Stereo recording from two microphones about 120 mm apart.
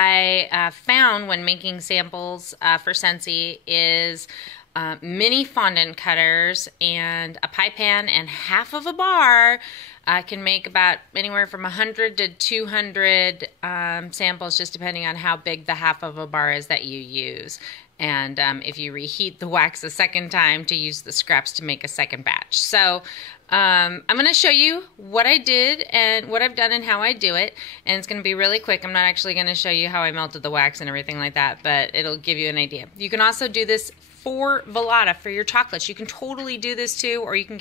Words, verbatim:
I uh, found when making samples uh, for Scentsy is uh, mini fondant cutters and a pie pan and half of a bar. I can make about anywhere from one hundred to two hundred um, samples, just depending on how big the half of a bar is that you use. And um, if you reheat the wax a second time to use the scraps to make a second batch. So um, I'm going to show you what I did and what I've done and how I do it. And it's going to be really quick. I'm not actually going to show you how I melted the wax and everything like that, but it'll give you an idea. You can also do this for Velada, for your chocolates. You can totally do this too, or you can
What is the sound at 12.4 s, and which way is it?
Speech, 5° left (ahead or behind).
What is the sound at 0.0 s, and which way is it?
A woman's voice, 10° left (ahead or behind).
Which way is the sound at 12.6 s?
15° left (ahead or behind).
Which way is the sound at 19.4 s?
20° left (ahead or behind).